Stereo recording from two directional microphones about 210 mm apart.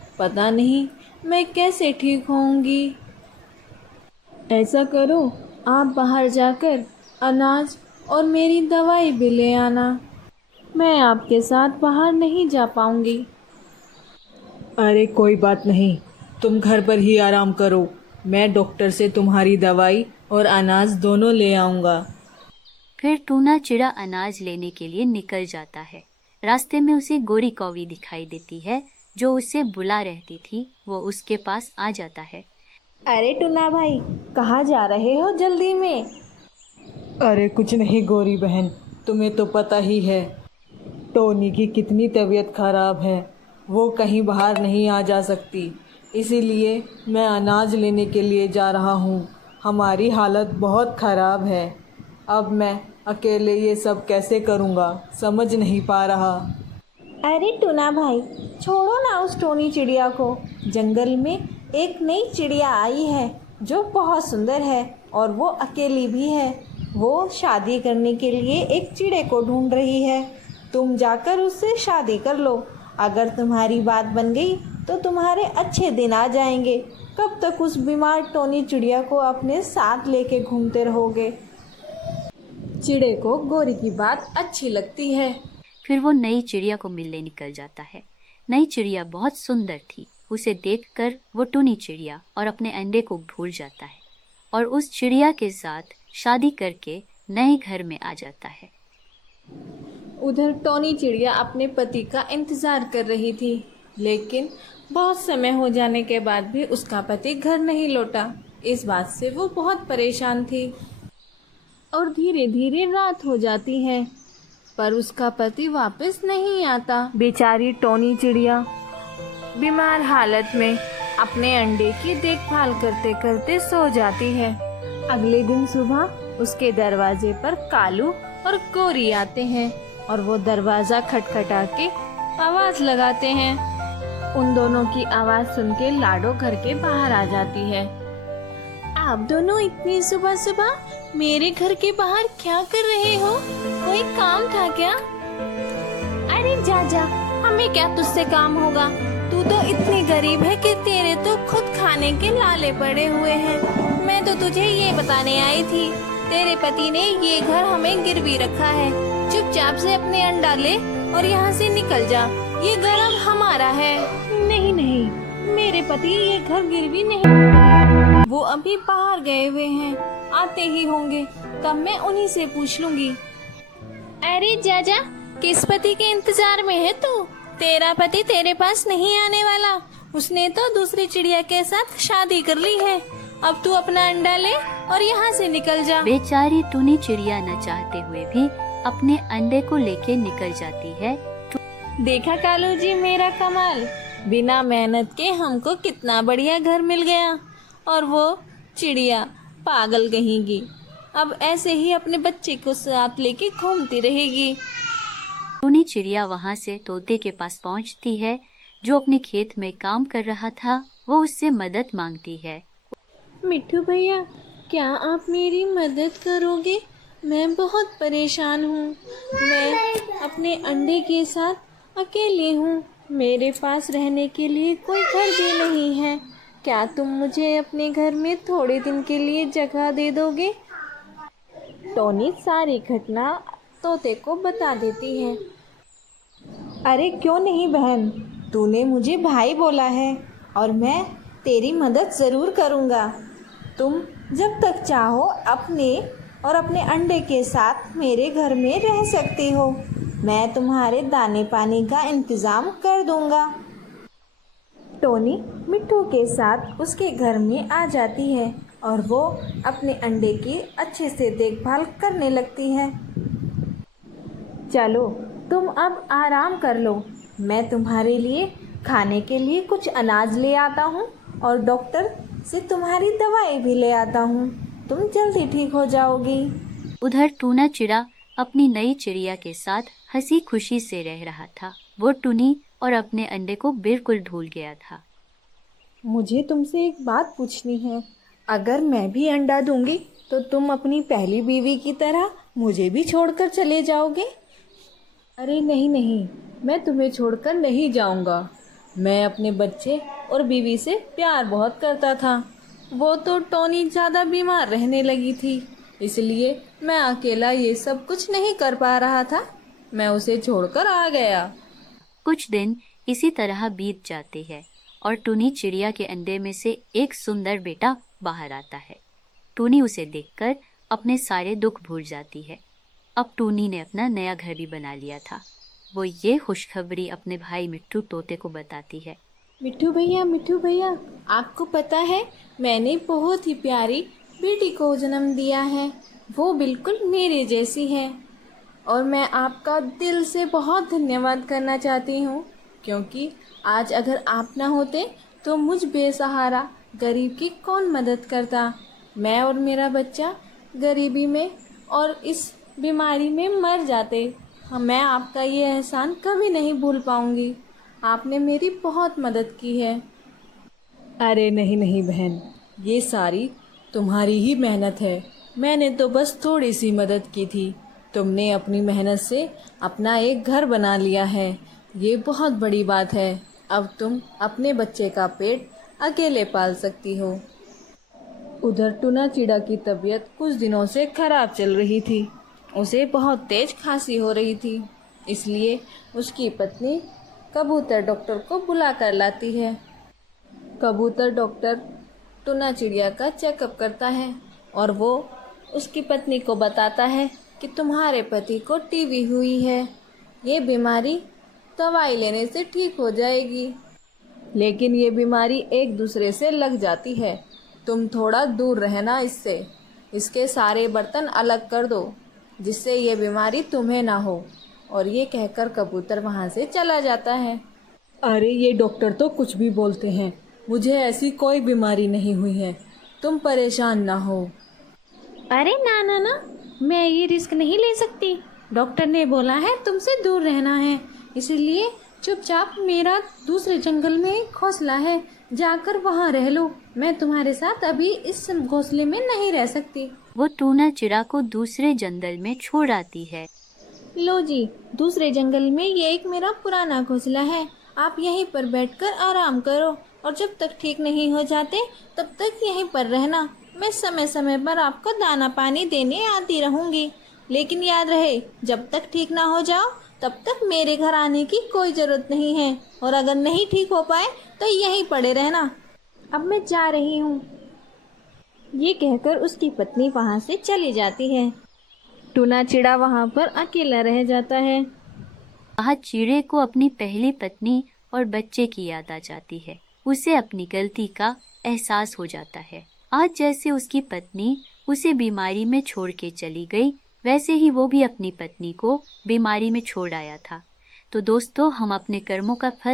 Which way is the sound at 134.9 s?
30° left (ahead or behind).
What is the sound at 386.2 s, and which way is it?
A woman's voice, 25° left (ahead or behind).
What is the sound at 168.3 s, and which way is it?
Speech, 25° left (ahead or behind).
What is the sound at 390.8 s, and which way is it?
A woman's voice, 30° left (ahead or behind).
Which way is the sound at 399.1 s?
30° left (ahead or behind).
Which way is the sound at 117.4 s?
40° left (ahead or behind).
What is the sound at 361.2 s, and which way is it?
A woman's voice, 35° left (ahead or behind).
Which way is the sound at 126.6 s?
30° left (ahead or behind).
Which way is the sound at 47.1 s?
25° left (ahead or behind).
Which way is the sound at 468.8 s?
25° left (ahead or behind).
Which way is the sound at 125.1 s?
30° left (ahead or behind).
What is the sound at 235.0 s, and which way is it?
A woman's voice, 20° left (ahead or behind).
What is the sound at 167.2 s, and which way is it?
Music, centre (ahead or behind).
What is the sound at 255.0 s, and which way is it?
A woman's voice, 25° left (ahead or behind).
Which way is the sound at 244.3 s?
30° left (ahead or behind).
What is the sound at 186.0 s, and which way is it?
Speech, centre (ahead or behind).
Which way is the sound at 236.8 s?
35° left (ahead or behind).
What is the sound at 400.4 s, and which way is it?
A woman's voice, 25° left (ahead or behind).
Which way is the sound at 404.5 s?
35° left (ahead or behind).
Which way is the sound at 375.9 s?
20° left (ahead or behind).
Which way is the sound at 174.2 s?
35° left (ahead or behind).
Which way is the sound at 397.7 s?
25° left (ahead or behind).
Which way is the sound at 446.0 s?
30° left (ahead or behind).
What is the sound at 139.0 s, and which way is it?
Speech, 30° left (ahead or behind).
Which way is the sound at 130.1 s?
25° left (ahead or behind).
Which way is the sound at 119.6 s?
35° left (ahead or behind).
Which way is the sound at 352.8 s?
25° left (ahead or behind).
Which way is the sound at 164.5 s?
35° left (ahead or behind).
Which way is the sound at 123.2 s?
40° left (ahead or behind).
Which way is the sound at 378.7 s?
30° left (ahead or behind).